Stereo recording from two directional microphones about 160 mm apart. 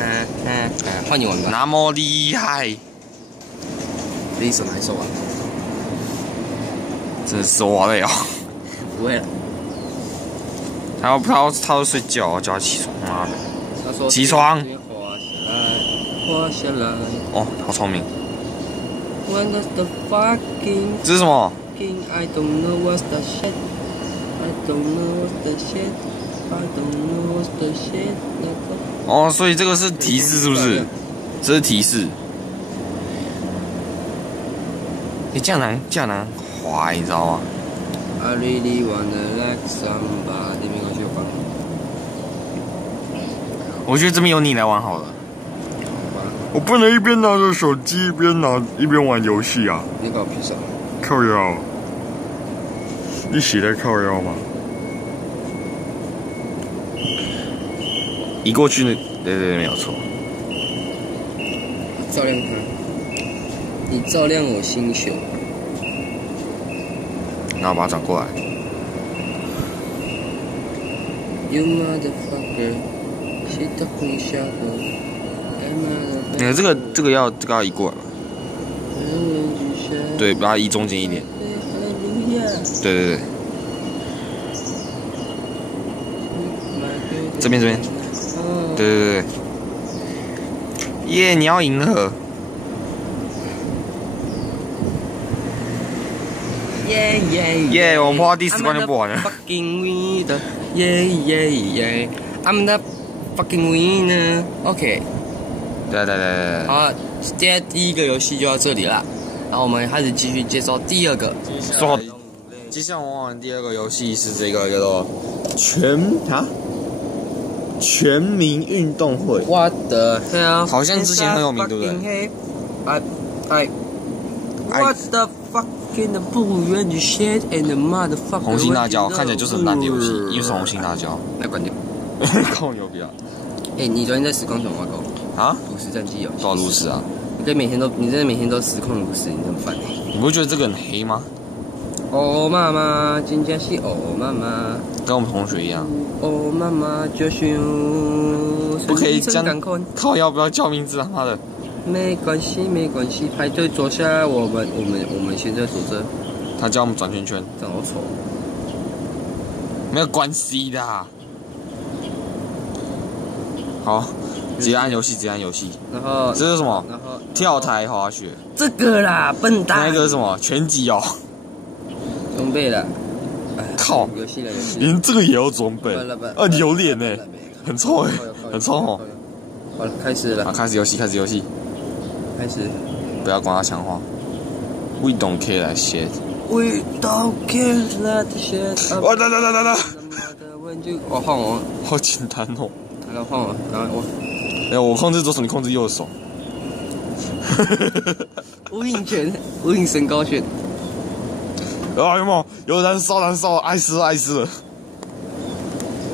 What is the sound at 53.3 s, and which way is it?
Speech, 5° left (ahead or behind).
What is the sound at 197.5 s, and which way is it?
Speech, 25° left (ahead or behind).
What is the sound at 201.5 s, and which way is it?
Speech, 30° left (ahead or behind).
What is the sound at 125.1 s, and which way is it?
Speech, 20° right (ahead or behind).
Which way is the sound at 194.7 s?
25° left (ahead or behind).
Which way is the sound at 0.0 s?
65° right (ahead or behind).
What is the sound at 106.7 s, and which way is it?
Speech, 60° right (ahead or behind).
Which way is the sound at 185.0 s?
20° left (ahead or behind).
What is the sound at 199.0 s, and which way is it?
Speech, centre (ahead or behind).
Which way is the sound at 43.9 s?
10° left (ahead or behind).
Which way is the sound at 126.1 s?
10° right (ahead or behind).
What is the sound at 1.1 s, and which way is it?
Speech, 65° right (ahead or behind).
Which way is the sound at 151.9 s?
5° right (ahead or behind).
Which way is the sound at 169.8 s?
30° left (ahead or behind).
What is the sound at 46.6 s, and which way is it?
Speech, 10° left (ahead or behind).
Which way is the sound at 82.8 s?
Centre (ahead or behind).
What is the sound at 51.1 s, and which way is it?
Speech, 10° left (ahead or behind).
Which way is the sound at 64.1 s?
65° right (ahead or behind).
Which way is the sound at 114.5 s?
20° left (ahead or behind).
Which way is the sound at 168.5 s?
10° right (ahead or behind).